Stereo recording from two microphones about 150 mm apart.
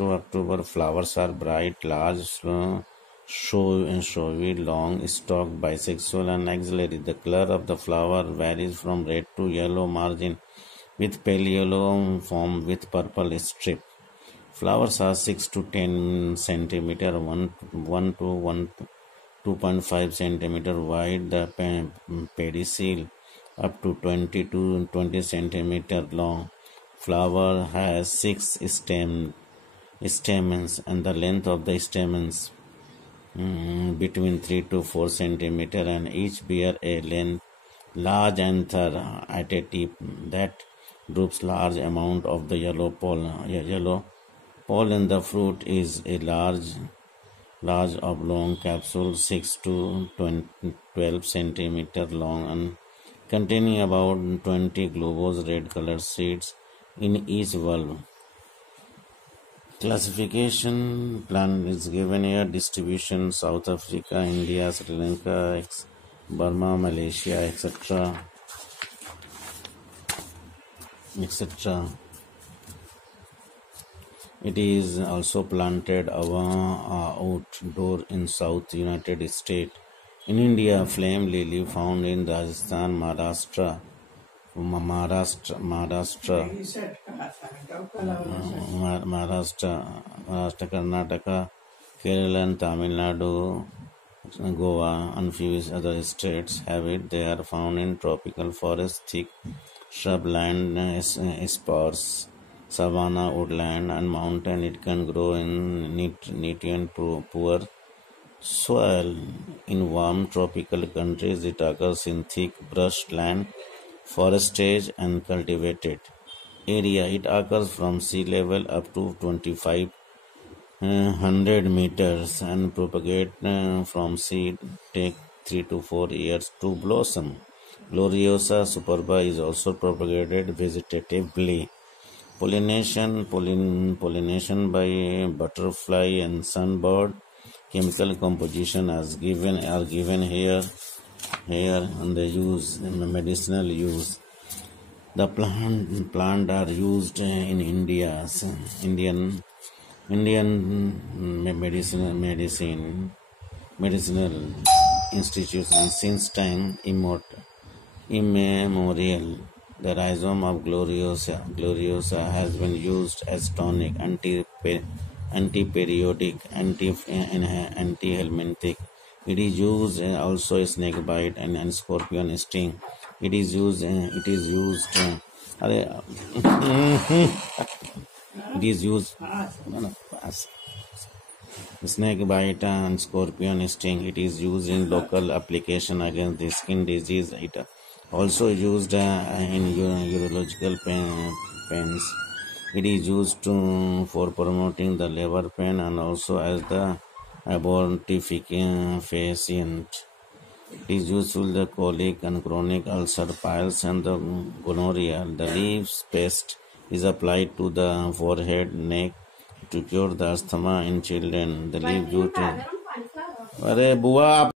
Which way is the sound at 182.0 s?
50° left (ahead or behind).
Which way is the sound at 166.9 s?
45° left (ahead or behind).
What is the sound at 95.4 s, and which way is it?
Speech, 45° left (ahead or behind).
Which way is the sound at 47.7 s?
50° left (ahead or behind).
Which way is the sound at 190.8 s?
45° left (ahead or behind).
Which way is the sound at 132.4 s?
55° left (ahead or behind).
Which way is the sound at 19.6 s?
45° left (ahead or behind).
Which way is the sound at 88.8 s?
50° left (ahead or behind).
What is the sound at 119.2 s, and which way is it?
Mantra, 50° left (ahead or behind).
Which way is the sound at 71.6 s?
45° left (ahead or behind).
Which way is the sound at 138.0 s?
55° left (ahead or behind).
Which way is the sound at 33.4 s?
45° left (ahead or behind).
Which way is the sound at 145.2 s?
50° left (ahead or behind).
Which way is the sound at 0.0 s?
50° left (ahead or behind).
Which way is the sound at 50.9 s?
50° left (ahead or behind).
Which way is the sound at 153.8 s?
50° left (ahead or behind).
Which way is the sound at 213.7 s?
45° left (ahead or behind).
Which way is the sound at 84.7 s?
50° left (ahead or behind).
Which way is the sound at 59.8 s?
55° left (ahead or behind).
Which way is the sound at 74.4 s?
50° left (ahead or behind).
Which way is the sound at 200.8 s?
45° left (ahead or behind).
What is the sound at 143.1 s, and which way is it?
A man's voice, 50° left (ahead or behind).